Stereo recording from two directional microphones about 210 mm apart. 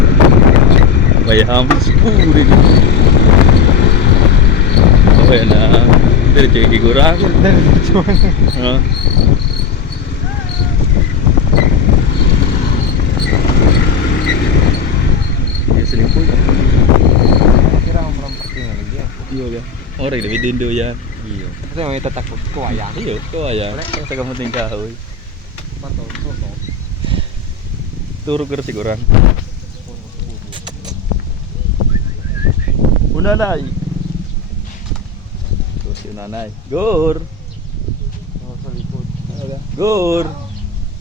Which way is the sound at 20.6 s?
35° right (ahead or behind).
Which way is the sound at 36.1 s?
15° right (ahead or behind).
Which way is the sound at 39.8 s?
15° right (ahead or behind).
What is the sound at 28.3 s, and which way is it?
Speech, 30° right (ahead or behind).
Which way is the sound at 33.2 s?
10° left (ahead or behind).